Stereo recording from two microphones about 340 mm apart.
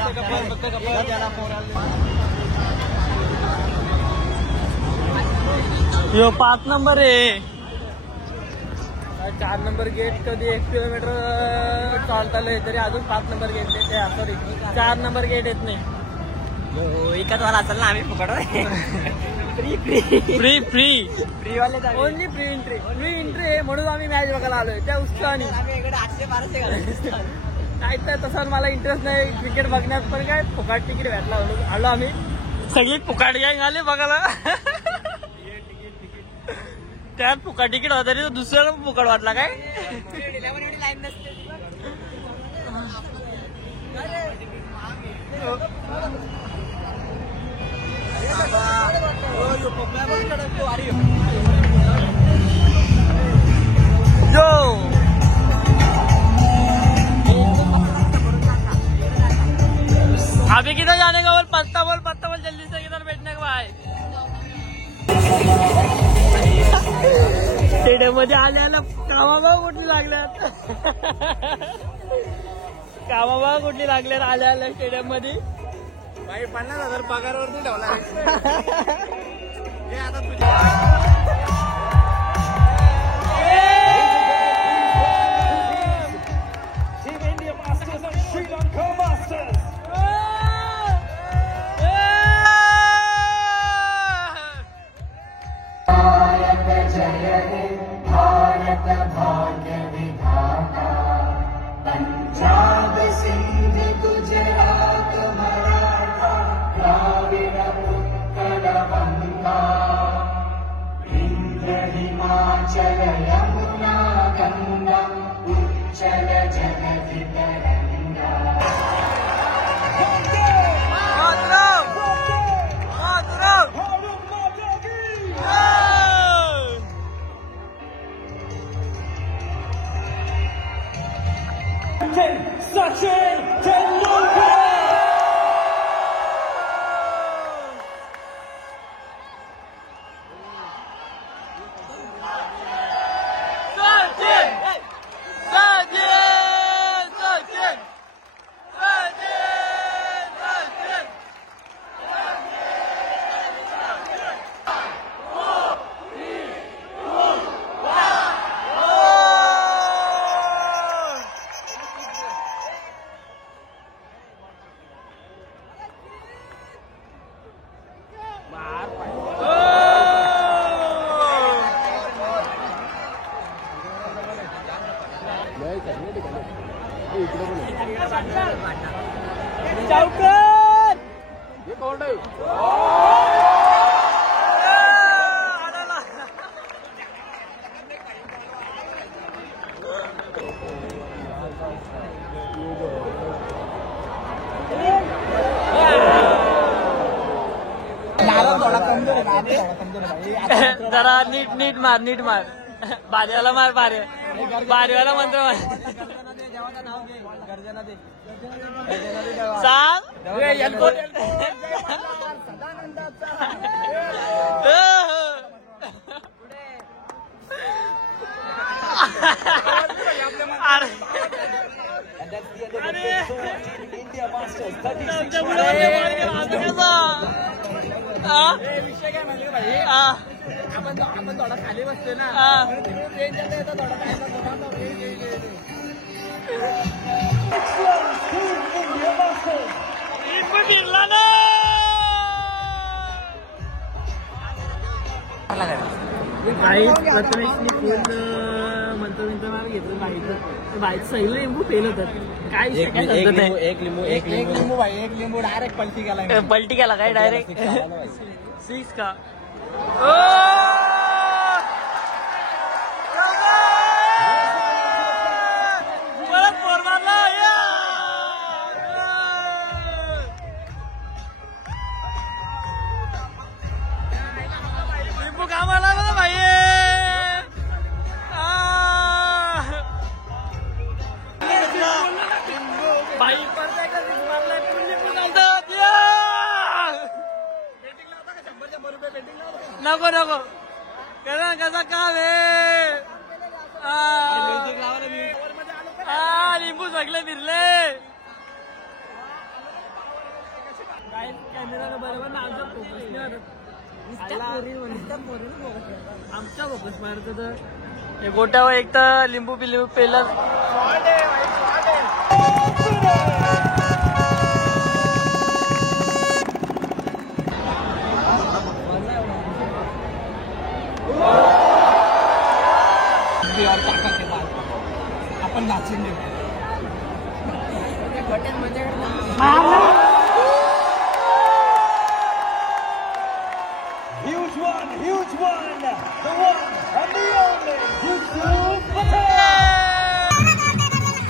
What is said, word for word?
Magkakapal, magkakapal. यो पाच number आहे. चार नंबर गेट कधी एक किलोमीटर चालताय तरी अजून पाच नंबर गेट येते. सॉरी चार नंबर गेट येत नाही. एकाच वाला असेल ना आम्ही पकडतो. Free free free free free वाले only free entry free entry आहे म्हणून आम्ही मॅच बघायला आलोय त्या उत्साहाने. आठशे बाराशे नाही तर तसं मला इंटरेस्ट नाही क्रिकेट बघण्यात पण काय फुकाट तिकीट भेटला आलो आम्ही सगळी फुकाट गँग आले बघायला. त्यात फुकाट तिकीट होता तरी दुसऱ्याला फुकाट वाटला काय. जो अभी किधर जाने का बोल. पत्ता बोल पत्ता बोल जल्दी से किधर बैठने का भाई. स्टेडियम मध्ये आल्याला कामाबा कुठली लागल्यात. कामाबा कुठली लागल्यात आल्या आल्या स्टेडियम मध्ये. भाई पन्नास हजार पगारवरती ठेवला. आता तुझ्या Sachin Tendulkar. Sachin, Sachin, Sachin, Sachin, चौकर ये कौन है. जरा नीट नीट मार नीट मार बाजूला मार बारे बाजूला मंत्र मार सांग विषय काय माहिती भाई आपण आपण थोडा खाली बसतोय ना प्रथमेशनी फुल मंत्र मंत्र मला घेतलं बाईचं बाईचं सहीला लिंबू फेल होतात काय एक लिंबू एक लिंबू एक लिंबू भाई एक लिंबू डायरेक्ट पलटी केला पलटी केला काय डायरेक्ट सिक्स का परत फोर मारला लिंबू कामाला ना भाई भाई नको नको कसा कसा काम आहे लिंबू सगळे फिरले कॅमेरा बरोबर ना आमचा फोकस नाही आमचा फोकस मारत तर गोट्यावर एक तर लिंबू पिलिंबू पेलं आपण नाचून देऊ huge one huge one the one and the only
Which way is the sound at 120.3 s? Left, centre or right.
Left.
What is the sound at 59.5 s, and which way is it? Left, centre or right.
Music, centre.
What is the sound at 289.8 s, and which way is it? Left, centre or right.
Speech, centre.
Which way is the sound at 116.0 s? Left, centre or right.
Left.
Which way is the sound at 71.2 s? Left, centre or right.
Centre.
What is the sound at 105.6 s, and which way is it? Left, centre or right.
Music, centre.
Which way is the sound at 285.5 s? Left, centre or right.
Centre.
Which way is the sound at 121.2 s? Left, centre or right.
Centre.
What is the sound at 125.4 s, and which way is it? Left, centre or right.
Crowd, centre.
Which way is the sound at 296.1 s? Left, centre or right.
Centre.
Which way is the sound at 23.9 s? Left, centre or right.
Centre.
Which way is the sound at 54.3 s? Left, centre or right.
Centre.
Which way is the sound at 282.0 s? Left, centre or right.
Left.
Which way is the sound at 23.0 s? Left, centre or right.
Centre.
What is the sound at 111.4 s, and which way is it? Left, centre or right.
Music, centre.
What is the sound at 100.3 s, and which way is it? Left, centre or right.
Music, centre.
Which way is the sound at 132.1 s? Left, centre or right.
Centre.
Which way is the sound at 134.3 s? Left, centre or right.
Centre.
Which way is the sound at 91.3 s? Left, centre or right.
Centre.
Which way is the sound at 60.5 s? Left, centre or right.
Centre.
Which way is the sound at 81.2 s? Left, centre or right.
Centre.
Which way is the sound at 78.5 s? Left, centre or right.
Right.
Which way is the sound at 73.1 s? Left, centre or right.
Right.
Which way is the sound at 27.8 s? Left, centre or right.
Centre.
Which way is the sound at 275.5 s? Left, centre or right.
Centre.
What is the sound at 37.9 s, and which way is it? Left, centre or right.
Speech, centre.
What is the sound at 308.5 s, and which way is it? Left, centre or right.
Speech, centre.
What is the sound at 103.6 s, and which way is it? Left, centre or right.
Music, right.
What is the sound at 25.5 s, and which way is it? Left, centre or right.
Speech, left.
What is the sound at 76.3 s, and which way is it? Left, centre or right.
Speech, centre.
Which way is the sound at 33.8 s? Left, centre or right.
Centre.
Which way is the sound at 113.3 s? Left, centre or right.
Centre.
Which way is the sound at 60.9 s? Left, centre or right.
Centre.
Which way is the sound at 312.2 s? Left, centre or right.
Centre.